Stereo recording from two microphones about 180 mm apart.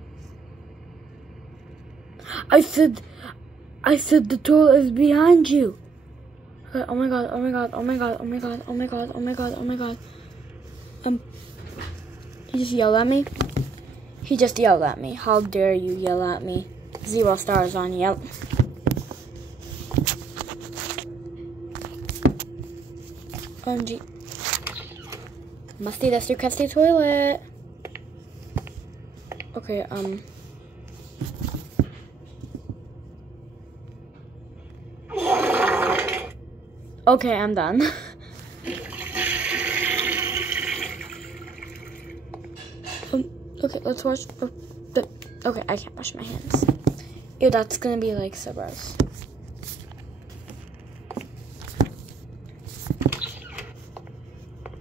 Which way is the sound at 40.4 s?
5° right (ahead or behind).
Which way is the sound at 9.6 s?
30° left (ahead or behind).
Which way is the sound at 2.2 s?
5° right (ahead or behind).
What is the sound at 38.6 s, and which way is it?
Toilet flush, 5° right (ahead or behind).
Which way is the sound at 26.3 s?
5° left (ahead or behind).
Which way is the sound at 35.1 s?
10° right (ahead or behind).